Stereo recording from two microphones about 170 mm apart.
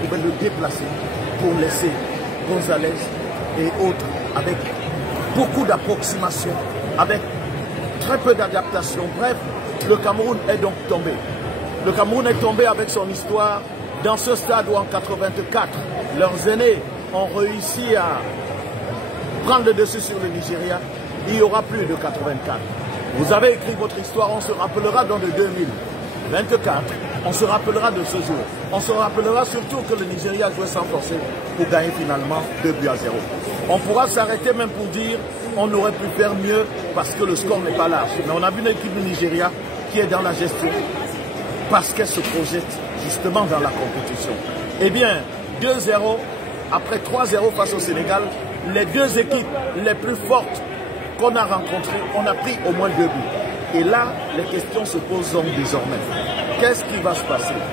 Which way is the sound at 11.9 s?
30° right (ahead or behind).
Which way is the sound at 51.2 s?
25° right (ahead or behind).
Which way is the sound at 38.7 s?
30° right (ahead or behind).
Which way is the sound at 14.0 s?
30° right (ahead or behind).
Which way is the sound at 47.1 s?
30° right (ahead or behind).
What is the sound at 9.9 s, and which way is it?
Speech, 25° right (ahead or behind).